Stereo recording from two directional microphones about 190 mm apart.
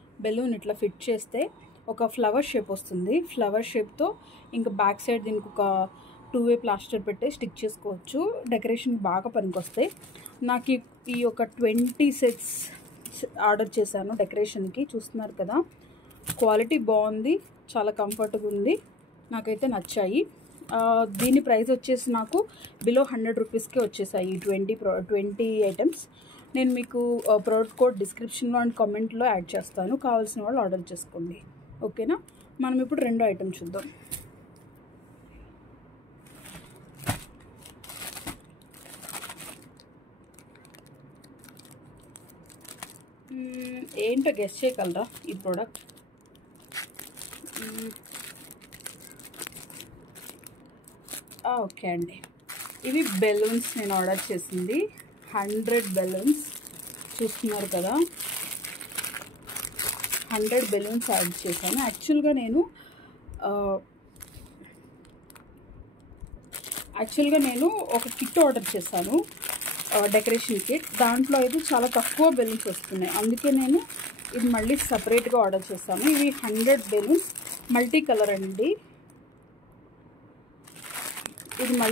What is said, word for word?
Balloon ఇట్లా fit చేస్తే ఒక ఫ్లవర్ షేప్ వస్తుంది. ఫ్లవర్ షేప్తో ఇంకా బ్యాక్ సైడ్ దీనికి ఒక టూ వే ప్లాస్టర్ పెట్టి స్టిక్ చేసుకోవచ్చు. డెకరేషన్కి బాగా పనికొస్తాయి. నాకు ఈ ఒక ట్వంటీ సెట్స్ ఆర్డర్ చేశాను డెకరేషన్కి. చూస్తున్నారు కదా, క్వాలిటీ బాగుంది, చాలా కంఫర్ట్గా ఉంది, నాకైతే నచ్చాయి. దీని ప్రైస్ వచ్చేసి నాకు బిలో హండ్రెడ్ రూపీస్కే వచ్చేసాయి ఈ ట్వంటీ ప్రో ట్వంటీ ఐటమ్స్. నేను మీకు ప్రోడక్ట్ కోడ్ డిస్క్రిప్షన్లో అండ్ కామెంట్లో యాడ్ చేస్తాను, కావాల్సిన వాళ్ళు ఆర్డర్ చేసుకోండి. ఓకేనా, మనం ఇప్పుడు రెండో ఐటమ్ చూద్దాం. ఏంటో గెస్ చేయగలరా ఈ ప్రోడక్ట్? ఓకే అండి, ఇవి బెలూన్స్ నేను ఆర్డర్ చేసింది. హండ్రెడ్ బెలూన్స్ చూస్తున్నారు కదా, హండ్రెడ్ బెలూన్స్ యాడ్ చేశాను. యాక్చువల్గా నేను యాక్చువల్గా నేను ఒక కిట్ ఆర్డర్ చేశాను, డెకరేషన్ కిట్. దాంట్లో అయితే చాలా తక్కువ బెలూన్స్ వస్తున్నాయి, అందుకే నేను ఇది మళ్ళీ సపరేట్గా ఆర్డర్ చేశాను. ఇవి హండ్రెడ్ బెలూన్స్ మల్టీ కలర్ అండి. ఇది మళ్ళీ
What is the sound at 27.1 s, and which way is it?
Speech, 25° left (ahead or behind).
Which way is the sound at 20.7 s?
25° left (ahead or behind).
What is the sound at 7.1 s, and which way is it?
Speech, 30° left (ahead or behind).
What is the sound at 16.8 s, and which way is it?
Speech, 25° left (ahead or behind).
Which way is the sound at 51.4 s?
30° left (ahead or behind).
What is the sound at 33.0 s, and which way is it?
Speech, 40° left (ahead or behind).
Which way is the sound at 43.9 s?
35° left (ahead or behind).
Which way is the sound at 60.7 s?
25° left (ahead or behind).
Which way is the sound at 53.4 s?
25° left (ahead or behind).